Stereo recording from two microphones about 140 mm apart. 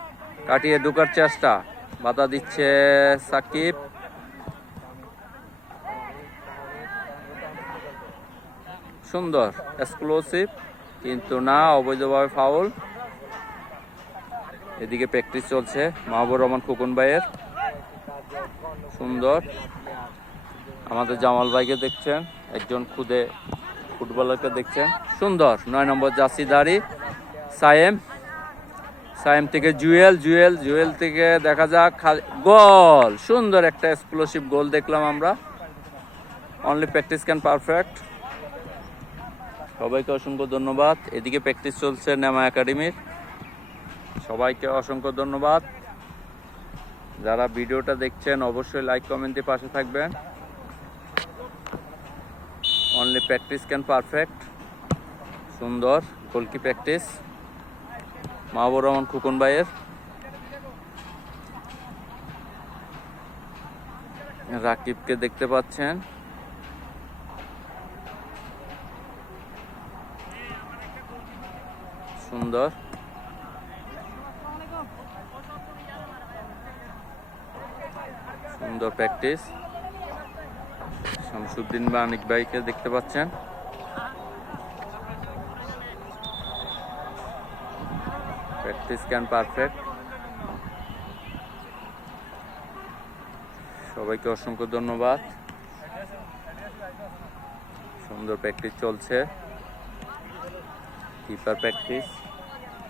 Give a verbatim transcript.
কাটিয়ে ঢোকার চেষ্টা, বাধা দিচ্ছে সাকিব। সুন্দর এক্সক্লুসিভ, কিন্তু না, অবৈধভাবে ফাউল। এদিকে প্র্যাকটিস চলছে মাহবুব রহমান খোকন ভাইয়ের। সুন্দর, আমাদের জামাল ভাইকে দেখছেন, একজন খুদে ফুটবলারকে দেখছেন। সুন্দর, নয় নম্বর জাসিদারি সায়েম, সায়েম থেকে জুয়েল, জুয়েল জুয়েল থেকে দেখা যাক গোল। সুন্দর একটা এক্সক্লুসিভ গোল দেখলাম আমরা। Only practice can perfect. সবাইকে অসংখ্য ধন্যবাদ। এদিকে প্র্যাকটিস চলছে নেমা একাডেমির, সবাইকে অসংখ্য ধন্যবাদ। যারা ভিডিওটা দেখছেন অবশ্যই লাইক কমেন্ট দিয়ে পাশে থাকবেন। Only practice can perfect. সুন্দর গোলকি প্র্যাকটিস মাহবুব রহমান খোকন ভাইয়ের। রাকিবকে দেখতে পাচ্ছেন। সুন্দর, সুন্দর প্র্যাকটিস। শামসুদ্দিন মানিক ভাইকে দেখতে পাচ্ছেন। Practice can perfect. সবাইকে অসংখ্য ধন্যবাদ। সুন্দর প্র্যাকটিস চলছে, কিপার প্র্যাকটিস।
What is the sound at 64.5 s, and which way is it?
Speech, 10° right (ahead or behind).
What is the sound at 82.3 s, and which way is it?
Speech, 10° right (ahead or behind).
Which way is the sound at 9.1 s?
10° right (ahead or behind).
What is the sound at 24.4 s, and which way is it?
Speech, 20° right (ahead or behind).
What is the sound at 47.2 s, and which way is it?
Speech, 15° right (ahead or behind).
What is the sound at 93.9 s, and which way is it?
Speech, 10° right (ahead or behind).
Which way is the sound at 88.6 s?
15° right (ahead or behind).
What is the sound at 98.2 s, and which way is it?
Speech, 15° right (ahead or behind).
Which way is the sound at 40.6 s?
25° right (ahead or behind).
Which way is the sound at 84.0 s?
10° left (ahead or behind).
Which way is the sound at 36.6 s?
15° right (ahead or behind).